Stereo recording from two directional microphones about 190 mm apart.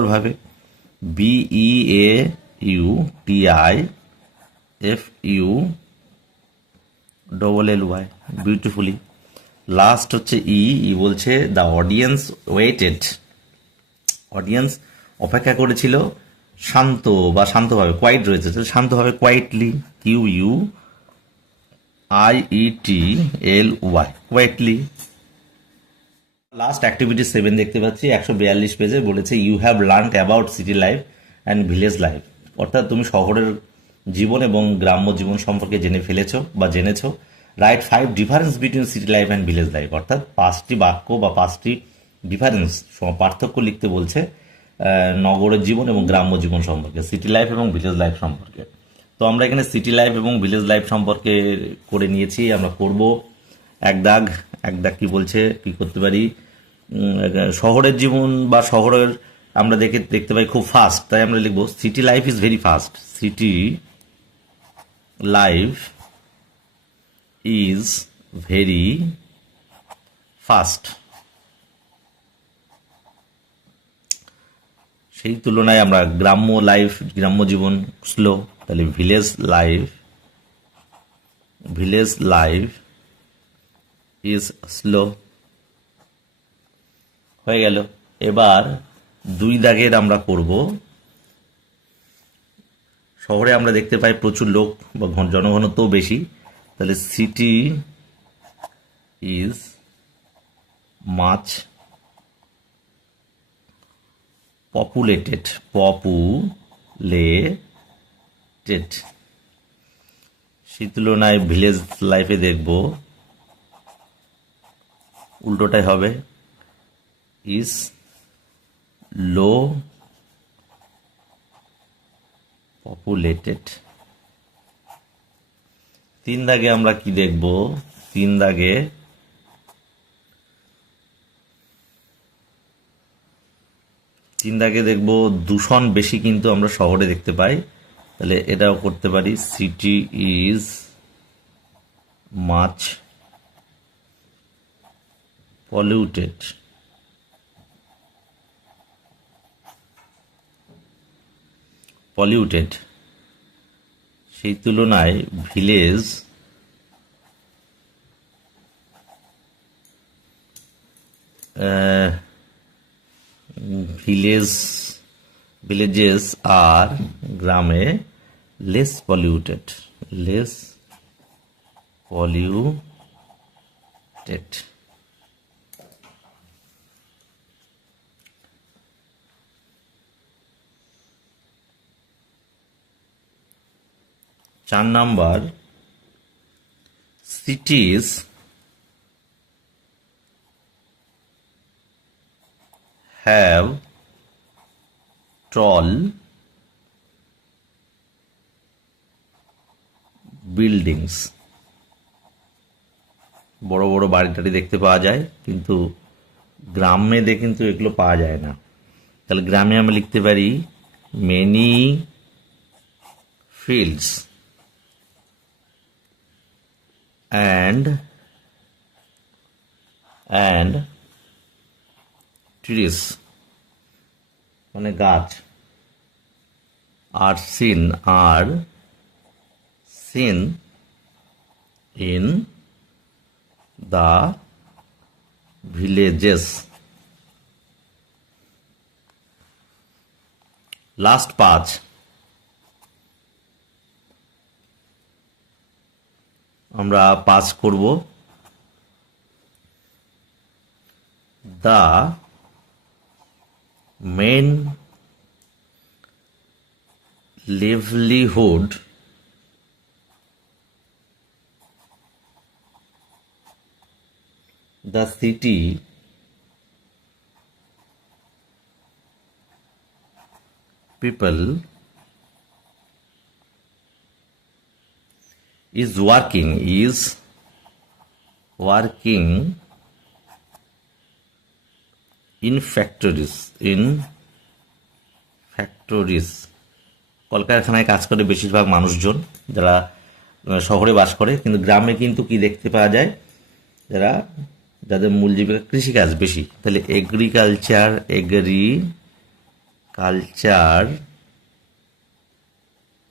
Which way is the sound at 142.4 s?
45° right (ahead or behind).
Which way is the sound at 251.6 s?
50° right (ahead or behind).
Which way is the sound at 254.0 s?
50° right (ahead or behind).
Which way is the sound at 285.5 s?
50° right (ahead or behind).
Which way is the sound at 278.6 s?
50° right (ahead or behind).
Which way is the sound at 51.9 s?
50° right (ahead or behind).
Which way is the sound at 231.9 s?
50° right (ahead or behind).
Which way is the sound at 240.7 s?
45° right (ahead or behind).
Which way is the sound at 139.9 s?
45° right (ahead or behind).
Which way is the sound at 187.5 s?
50° right (ahead or behind).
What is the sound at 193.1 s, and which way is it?
Speech, 50° right (ahead or behind).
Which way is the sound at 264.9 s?
55° right (ahead or behind).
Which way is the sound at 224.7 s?
55° right (ahead or behind).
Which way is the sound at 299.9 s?
45° right (ahead or behind).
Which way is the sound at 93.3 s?
50° right (ahead or behind).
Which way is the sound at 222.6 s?
50° right (ahead or behind).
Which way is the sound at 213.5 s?
50° right (ahead or behind).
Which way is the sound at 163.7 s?
45° right (ahead or behind).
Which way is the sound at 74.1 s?
45° right (ahead or behind).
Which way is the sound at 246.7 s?
50° right (ahead or behind).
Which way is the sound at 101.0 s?
45° right (ahead or behind).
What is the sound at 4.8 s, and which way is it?
Speech, 50° right (ahead or behind).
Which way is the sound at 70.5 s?
45° right (ahead or behind).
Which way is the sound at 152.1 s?
45° right (ahead or behind).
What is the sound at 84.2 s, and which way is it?
Speech, 45° right (ahead or behind).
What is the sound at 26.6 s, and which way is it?
Speech, 50° right (ahead or behind).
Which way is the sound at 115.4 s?
45° right (ahead or behind).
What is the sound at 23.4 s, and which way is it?
Speech, 45° right (ahead or behind).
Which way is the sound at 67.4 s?
45° right (ahead or behind).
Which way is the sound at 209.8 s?
45° right (ahead or behind).